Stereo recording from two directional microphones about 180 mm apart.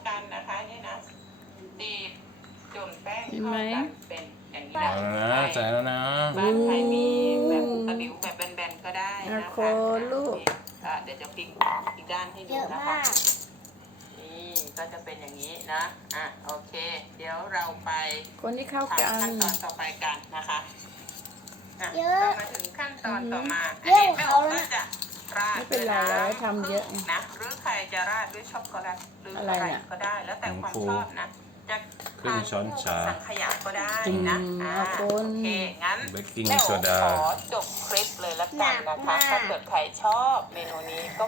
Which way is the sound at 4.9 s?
25° right (ahead or behind).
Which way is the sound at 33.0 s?
10° left (ahead or behind).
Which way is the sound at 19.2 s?
5° left (ahead or behind).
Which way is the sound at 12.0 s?
5° left (ahead or behind).